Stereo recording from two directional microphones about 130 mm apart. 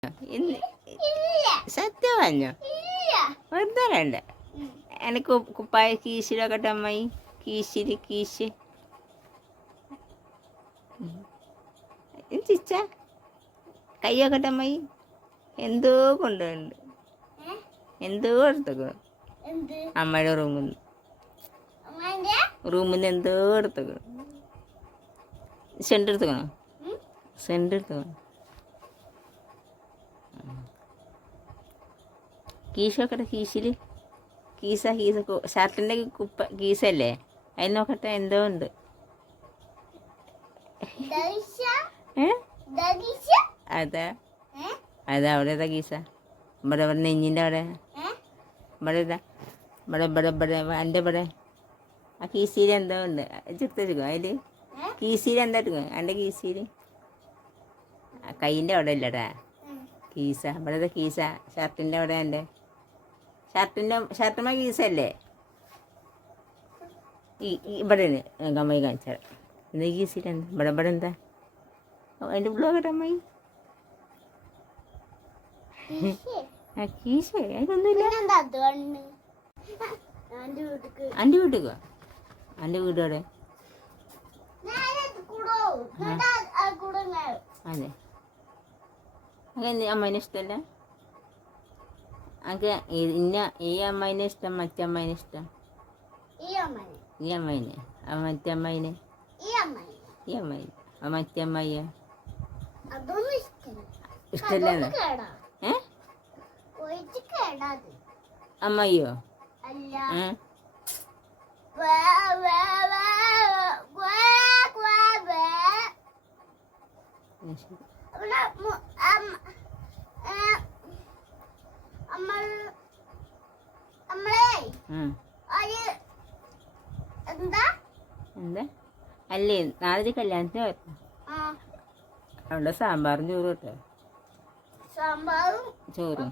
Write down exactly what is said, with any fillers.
സത്യം പറഞ്ഞോ? വെറുതെ എനിക്ക് കുപ്പായ കീശിലൊക്കെ അമ്മായി, കീശില് കീശ് ചിച്ച കയ്യൊക്കെ അമ്മായി. എന്തോ കൊണ്ടുപോണ്ട്, എന്തോ എടുത്തോ അമ്മയുടെ റൂമിൽ നിന്ന്, റൂമിൽ നിന്ന് എന്തോ എടുത്തോ. സെൻ്റ് എടുത്തുക്കണോ? സെൻ്റ് എടുത്തുക്കണോ? കീശോക്കട്ടെ, കീശില് കീസ കീസ ഷർട്ടിൻ്റെ കുപ്പ കീസല്ലേ, അതിന് നോക്കട്ടെ എന്തോ ഉണ്ട്. അതാ അതാ അവിടെ ഏതാ കീസ? ഇവിടെ ഇവിടെ നെഞ്ഞിൻ്റെ അവിടെ, ഇവിടെ ഇതാ ഇവിടെ ഇവിടെ ഇവിടെ എൻ്റെ ഇവിടെ ആ കീസിയിൽ എന്തോ ഉണ്ട്. ചുറ്റെടുക്കും അതിൽ കീസിയിൽ എന്താ എടുക്കും? എൻ്റെ കീസിയിൽ കൈയിൻ്റെ അവിടെ ഇല്ലടാ കീസ. ഇവിടെ കീസ ഷർട്ടിൻ്റെ അവിടെ, എൻ്റെ ഷർട്ടിൻ്റെ ഷർട്ടുമ്മ കീസല്ലേ ഈ ഇവിടെ അമ്മായി കാണിച്ചാൽ എന്താ കീസിൽ എന്താ ഇവിടെ ഇവിടെ എന്താ അതിൻ്റെ ഉള്ളോക്കട്ടെ അമ്മായി. ആ കീശ അതിനൊന്നുമില്ല. എൻ്റെ വീട്ടിക്കോ? എൻ്റെ വീടോടെ അതെ. അങ്ങനെ അമ്മേനെ ഇഷ്ടമല്ല അനക്ക്? ഇന്ന ഈ അമ്മേനെ ഇഷ്ടം മറ്റേ അമ്മേനെ ഇഷ്ടം? ഈ അമ്മേനെ. ആ മറ്റേ അമ്മേനെ? ഈ അമ്മേനെ. ആ മറ്റേ അമ്മയ്യ ഇഷ്ടമല്ല? ഏ അമ്മയ്യോ? എന്താ അല്ലേ നാളെ കല്യാണത്തിന് വരണം. അവിടെ സാമ്പാറും ചോറും കേട്ടോ, സാമ്പാറും ചോറും.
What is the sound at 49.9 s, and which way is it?
A woman's voice, 30° left (ahead or behind).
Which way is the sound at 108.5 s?
30° left (ahead or behind).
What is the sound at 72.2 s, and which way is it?
Speech, 15° left (ahead or behind).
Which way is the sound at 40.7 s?
10° left (ahead or behind).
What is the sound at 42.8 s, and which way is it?
A child's voice, centre (ahead or behind).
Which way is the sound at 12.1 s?
5° right (ahead or behind).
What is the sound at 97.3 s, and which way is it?
Speech, 35° left (ahead or behind).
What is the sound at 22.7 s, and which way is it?
A woman's voice, 10° left (ahead or behind).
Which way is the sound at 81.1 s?
30° left (ahead or behind).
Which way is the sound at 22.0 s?
Centre (ahead or behind).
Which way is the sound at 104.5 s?
25° left (ahead or behind).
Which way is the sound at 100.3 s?
35° left (ahead or behind).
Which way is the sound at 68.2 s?
20° left (ahead or behind).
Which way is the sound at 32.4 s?
5° left (ahead or behind).